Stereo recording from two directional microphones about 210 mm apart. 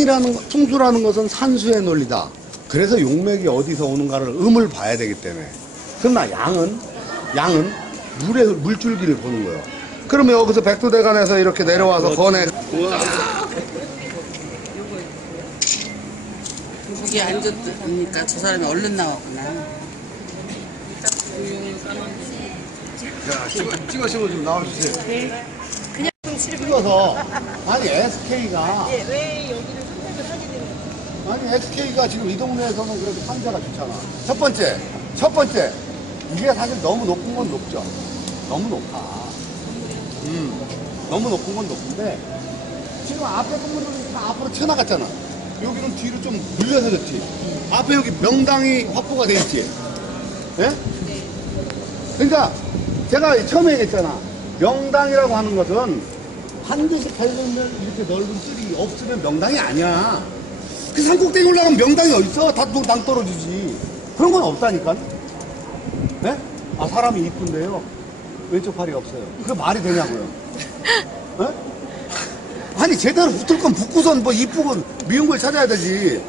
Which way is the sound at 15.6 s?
40° left (ahead or behind).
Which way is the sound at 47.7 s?
40° right (ahead or behind).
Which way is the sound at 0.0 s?
Centre (ahead or behind).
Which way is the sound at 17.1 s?
50° left (ahead or behind).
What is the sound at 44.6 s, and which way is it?
Speech, 25° right (ahead or behind).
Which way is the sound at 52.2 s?
15° right (ahead or behind).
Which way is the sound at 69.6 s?
5° left (ahead or behind).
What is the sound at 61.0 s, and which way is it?
A man's voice, 45° left (ahead or behind).